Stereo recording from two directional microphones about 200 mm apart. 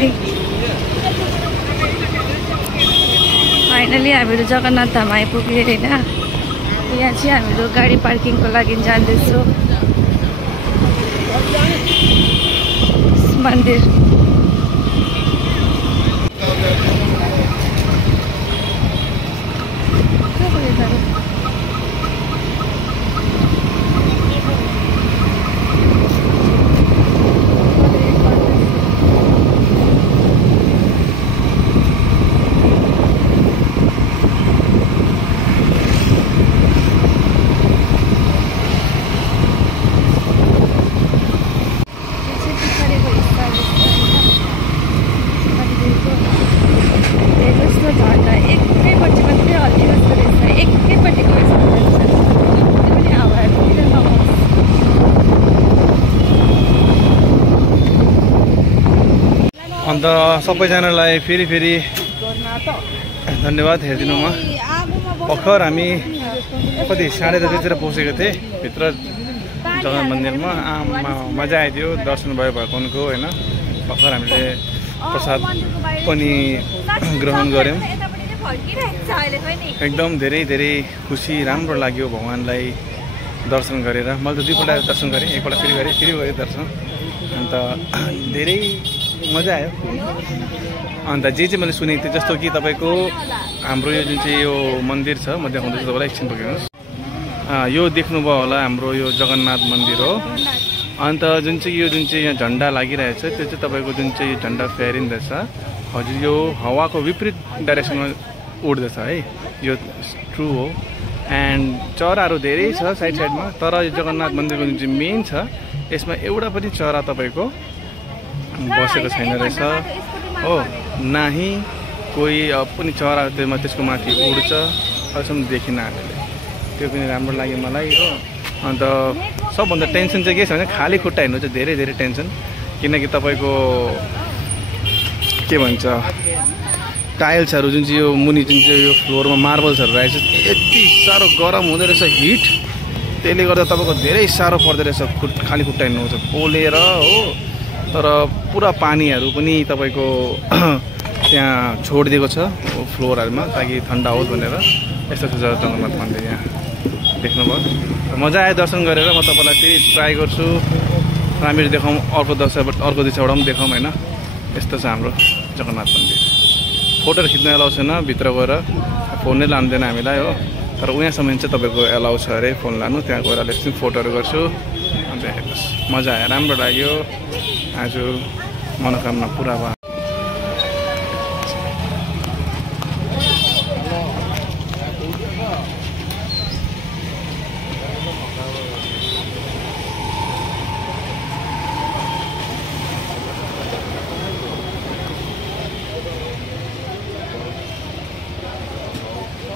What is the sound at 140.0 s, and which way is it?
Speech, 20° right (ahead or behind).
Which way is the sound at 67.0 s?
10° right (ahead or behind).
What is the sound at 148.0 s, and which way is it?
Speech, 20° right (ahead or behind).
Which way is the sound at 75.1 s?
10° right (ahead or behind).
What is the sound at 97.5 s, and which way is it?
Speech, centre (ahead or behind).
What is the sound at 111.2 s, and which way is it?
Speech, centre (ahead or behind).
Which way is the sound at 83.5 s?
5° right (ahead or behind).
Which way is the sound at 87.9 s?
10° right (ahead or behind).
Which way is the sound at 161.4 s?
10° right (ahead or behind).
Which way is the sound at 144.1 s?
20° right (ahead or behind).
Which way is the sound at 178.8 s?
Centre (ahead or behind).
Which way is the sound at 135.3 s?
10° right (ahead or behind).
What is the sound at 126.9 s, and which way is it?
Speech, 10° right (ahead or behind).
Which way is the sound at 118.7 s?
5° right (ahead or behind).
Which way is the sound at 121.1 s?
5° right (ahead or behind).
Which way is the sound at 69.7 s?
10° right (ahead or behind).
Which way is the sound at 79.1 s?
15° right (ahead or behind).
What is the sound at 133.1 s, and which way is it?
Speech, 5° right (ahead or behind).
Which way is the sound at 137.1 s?
15° right (ahead or behind).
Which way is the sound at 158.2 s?
10° right (ahead or behind).